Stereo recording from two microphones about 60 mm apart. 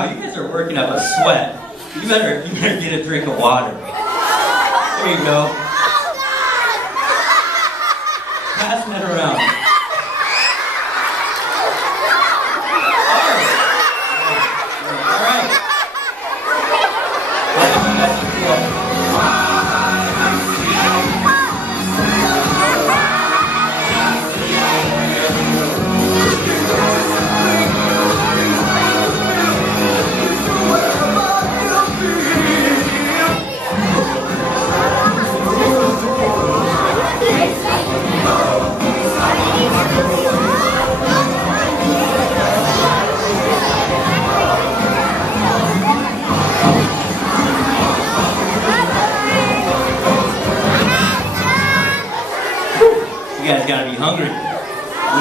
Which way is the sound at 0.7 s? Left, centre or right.
Right.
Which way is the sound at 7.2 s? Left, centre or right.
Right.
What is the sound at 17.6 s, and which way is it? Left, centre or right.
Music, right.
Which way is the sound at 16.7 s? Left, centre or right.
Centre.